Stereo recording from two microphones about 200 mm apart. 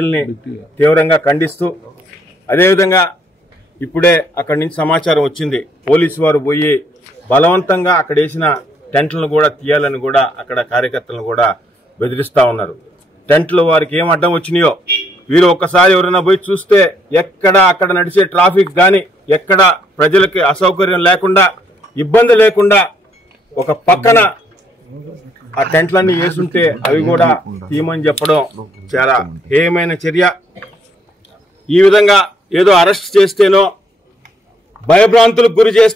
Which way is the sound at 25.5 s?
10° left (ahead or behind).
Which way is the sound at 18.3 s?
5° left (ahead or behind).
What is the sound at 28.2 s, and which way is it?
Speech, centre (ahead or behind).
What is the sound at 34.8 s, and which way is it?
Speech, 5° left (ahead or behind).